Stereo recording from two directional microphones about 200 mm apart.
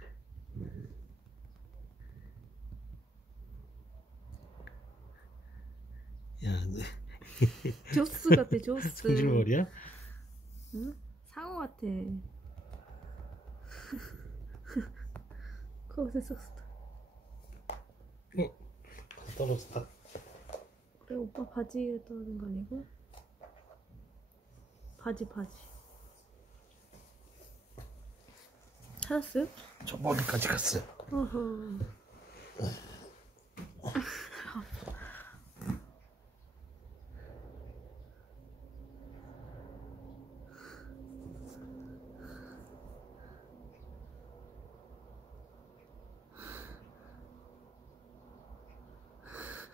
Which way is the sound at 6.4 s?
60° left (ahead or behind).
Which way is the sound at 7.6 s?
55° left (ahead or behind).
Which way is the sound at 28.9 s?
5° left (ahead or behind).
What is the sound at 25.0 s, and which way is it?
Speech, 5° left (ahead or behind).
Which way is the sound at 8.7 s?
45° left (ahead or behind).